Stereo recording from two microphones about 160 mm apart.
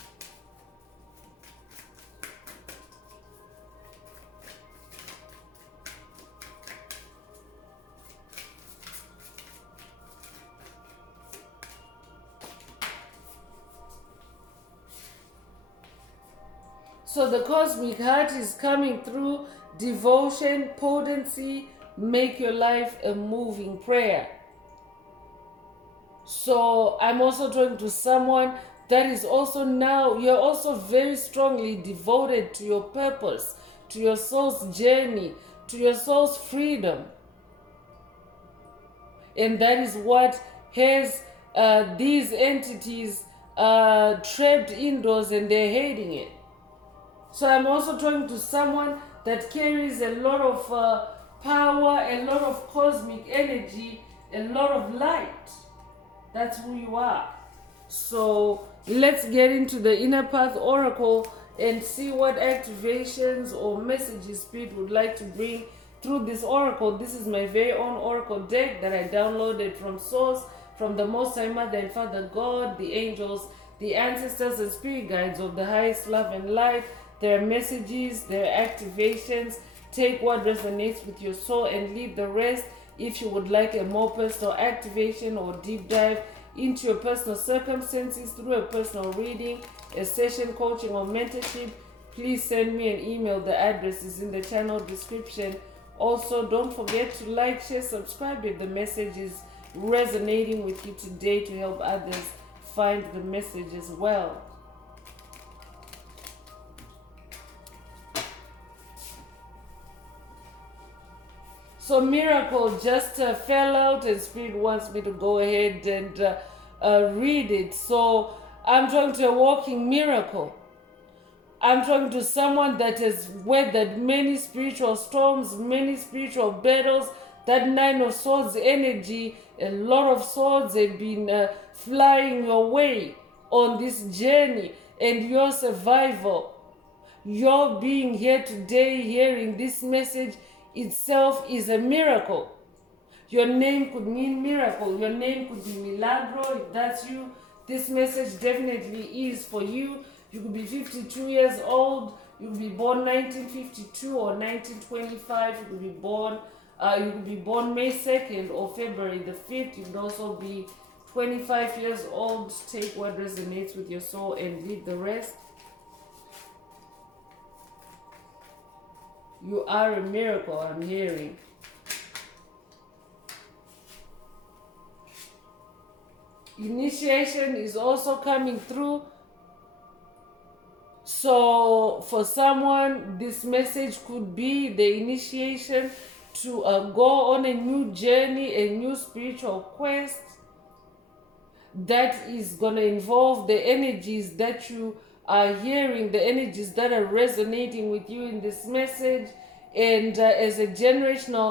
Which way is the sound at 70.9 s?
35° right (ahead or behind).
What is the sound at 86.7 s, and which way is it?
A woman's voice, 35° right (ahead or behind).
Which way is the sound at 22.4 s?
35° right (ahead or behind).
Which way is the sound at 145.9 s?
35° right (ahead or behind).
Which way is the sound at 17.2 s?
30° right (ahead or behind).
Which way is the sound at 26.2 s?
40° right (ahead or behind).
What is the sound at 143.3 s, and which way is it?
Speech, 40° right (ahead or behind).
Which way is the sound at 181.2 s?
40° right (ahead or behind).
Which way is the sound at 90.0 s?
35° right (ahead or behind).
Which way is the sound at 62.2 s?
30° right (ahead or behind).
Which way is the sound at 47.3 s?
30° right (ahead or behind).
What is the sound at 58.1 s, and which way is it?
Speech, 35° right (ahead or behind).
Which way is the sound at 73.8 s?
30° right (ahead or behind).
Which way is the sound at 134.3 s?
35° right (ahead or behind).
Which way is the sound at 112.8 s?
35° right (ahead or behind).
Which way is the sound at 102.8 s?
35° right (ahead or behind).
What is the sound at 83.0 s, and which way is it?
A woman's voice, 35° right (ahead or behind).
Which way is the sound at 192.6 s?
35° right (ahead or behind).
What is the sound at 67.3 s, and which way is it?
A woman's voice, 35° right (ahead or behind).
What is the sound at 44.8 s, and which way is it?
Speech, 35° right (ahead or behind).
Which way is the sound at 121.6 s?
35° right (ahead or behind).